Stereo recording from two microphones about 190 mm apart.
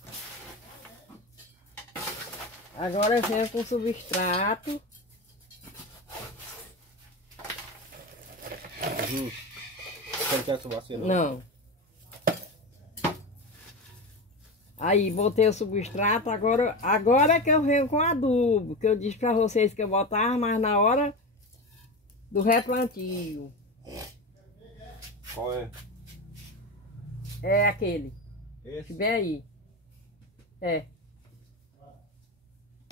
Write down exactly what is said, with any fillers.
Agora venho com substrato. Uhum. Você não quer essa vacina? Não. Aí botei o substrato, agora, agora que eu venho com adubo, que eu disse pra vocês que eu botava, mas na hora do replantio. Qual é? É aquele. Esse? Que vem aí. É.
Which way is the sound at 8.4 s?
50° right (ahead or behind).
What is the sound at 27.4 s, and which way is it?
Speech, 50° left (ahead or behind).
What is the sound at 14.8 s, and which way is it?
Speech, 40° left (ahead or behind).